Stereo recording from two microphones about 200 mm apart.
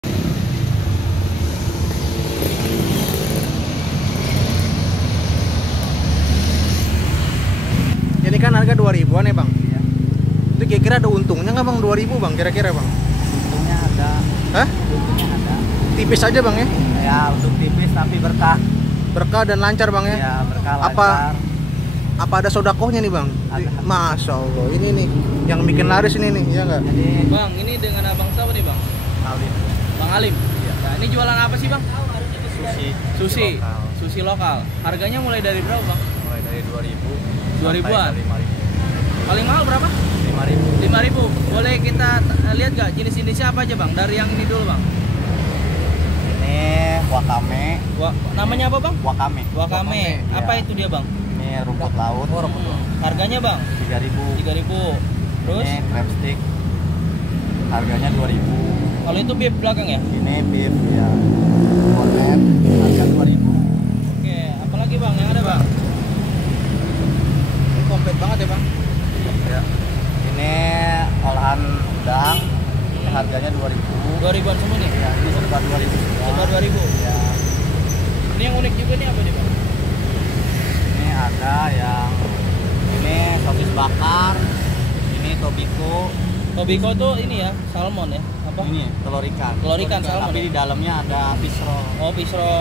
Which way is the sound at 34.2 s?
50° right (ahead or behind).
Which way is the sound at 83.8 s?
25° left (ahead or behind).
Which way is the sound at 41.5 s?
55° right (ahead or behind).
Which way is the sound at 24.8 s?
20° left (ahead or behind).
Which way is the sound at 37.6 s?
50° right (ahead or behind).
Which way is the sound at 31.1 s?
50° right (ahead or behind).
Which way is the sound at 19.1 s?
5° right (ahead or behind).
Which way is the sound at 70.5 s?
10° left (ahead or behind).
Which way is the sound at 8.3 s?
10° left (ahead or behind).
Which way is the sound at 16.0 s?
Centre (ahead or behind).